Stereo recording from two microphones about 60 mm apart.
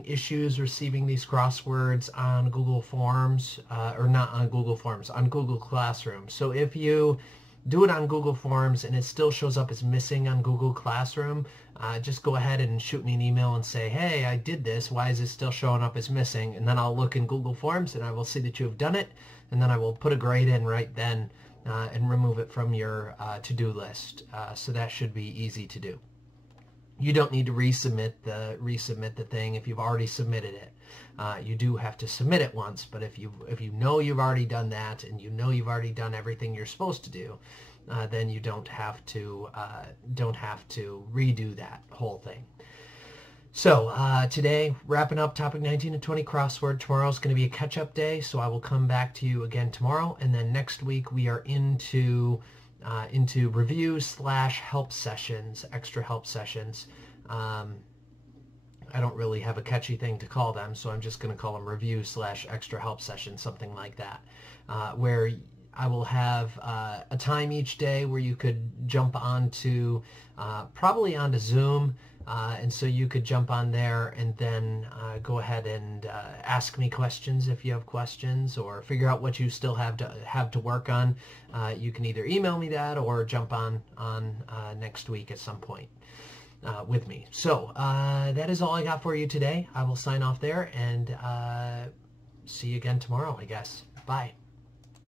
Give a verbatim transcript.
issues receiving these crosswords on Google Forms, uh, or not on Google Forms, on Google Classroom. So if you do it on Google Forms and it still shows up as missing on Google Classroom, uh, just go ahead and shoot me an email and say, hey, I did this, why is it still showing up as missing? And then I'll look in Google Forms and I will see that you have done it, and then I will put a grade in right then uh, and remove it from your uh, to-do list. Uh, so that should be easy to do. You don't need to resubmit the resubmit the thing if you've already submitted it. Uh, you do have to submit it once, but if you if you know you've already done that and you know you've already done everything you're supposed to do, uh, then you don't have to uh, don't have to redo that whole thing. So uh, today, wrapping up topic nineteen and twenty crossword. Tomorrow is going to be a catch-up day, so I will come back to you again tomorrow, and then next week we are into uh, into review slash help sessions, extra help sessions. Um, I don't really have a catchy thing to call them, so I'm just going to call them review slash extra help sessions, something like that, uh, where I will have uh, a time each day where you could jump onto, uh, probably onto Zoom, uh, and so you could jump on there and then uh, go ahead and uh, ask me questions if you have questions, or figure out what you still have to have to work on. Uh, you can either email me that or jump on on uh, next week at some point uh, with me. So uh, that is all I got for you today. I will sign off there and uh, see you again tomorrow, I guess. Bye.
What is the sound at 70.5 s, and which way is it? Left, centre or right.
Speech, centre.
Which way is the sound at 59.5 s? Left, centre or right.
Centre.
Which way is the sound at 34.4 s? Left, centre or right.
Centre.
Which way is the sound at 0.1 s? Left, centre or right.
Centre.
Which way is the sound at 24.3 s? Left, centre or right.
Centre.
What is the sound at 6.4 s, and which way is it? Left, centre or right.
Speech, centre.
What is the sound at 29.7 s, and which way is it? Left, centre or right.
Speech, centre.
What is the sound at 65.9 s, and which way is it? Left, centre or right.
Speech, centre.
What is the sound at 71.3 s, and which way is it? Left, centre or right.
Speech, centre.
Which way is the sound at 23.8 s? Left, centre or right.
Centre.